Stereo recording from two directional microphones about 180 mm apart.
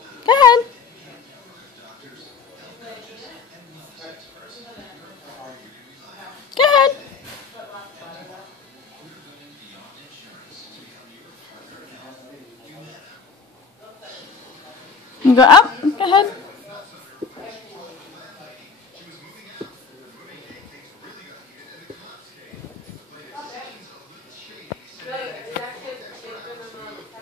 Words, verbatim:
Go ahead. Go ahead. You go up. Go ahead.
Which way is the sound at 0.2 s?
25° left (ahead or behind).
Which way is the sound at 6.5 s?
25° left (ahead or behind).